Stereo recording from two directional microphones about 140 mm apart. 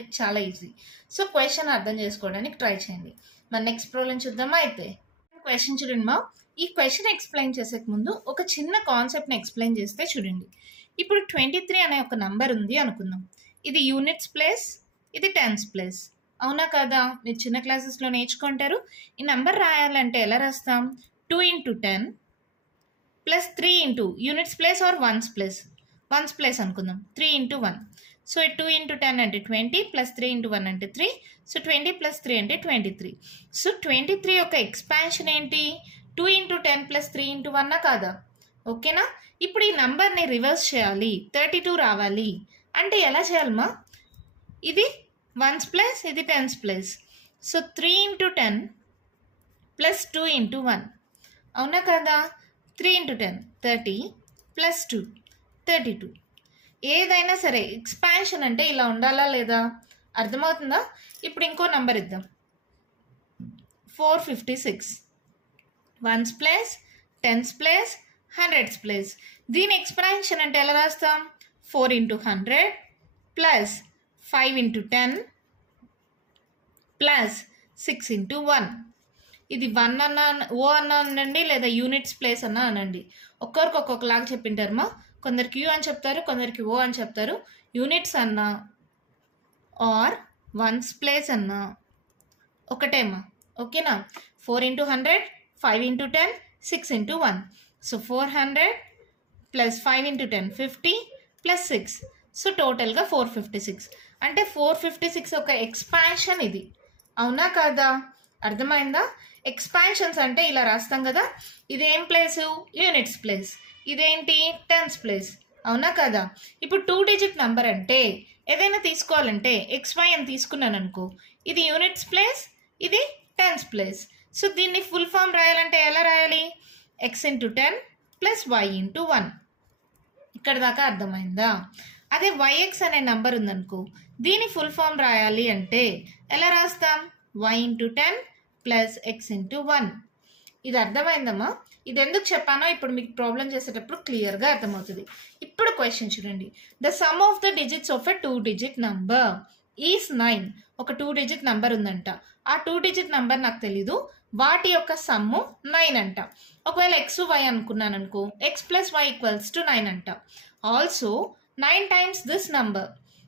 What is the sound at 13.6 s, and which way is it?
A woman's voice, 60° right (ahead or behind).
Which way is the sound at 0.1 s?
35° right (ahead or behind).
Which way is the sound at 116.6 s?
45° right (ahead or behind).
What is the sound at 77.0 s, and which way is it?
A woman's voice, 55° right (ahead or behind).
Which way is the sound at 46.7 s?
60° right (ahead or behind).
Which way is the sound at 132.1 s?
55° right (ahead or behind).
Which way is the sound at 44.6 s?
60° right (ahead or behind).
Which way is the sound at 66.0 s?
60° right (ahead or behind).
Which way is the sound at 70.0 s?
60° right (ahead or behind).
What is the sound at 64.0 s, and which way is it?
A woman's voice, 60° right (ahead or behind).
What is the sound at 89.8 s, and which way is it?
A woman's voice, 60° right (ahead or behind).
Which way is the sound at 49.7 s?
60° right (ahead or behind).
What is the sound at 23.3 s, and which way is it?
A woman's voice, 55° right (ahead or behind).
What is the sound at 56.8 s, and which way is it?
A woman's voice, 60° right (ahead or behind).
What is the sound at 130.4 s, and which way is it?
A woman's voice, 40° right (ahead or behind).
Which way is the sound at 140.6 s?
40° right (ahead or behind).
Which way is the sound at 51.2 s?
45° right (ahead or behind).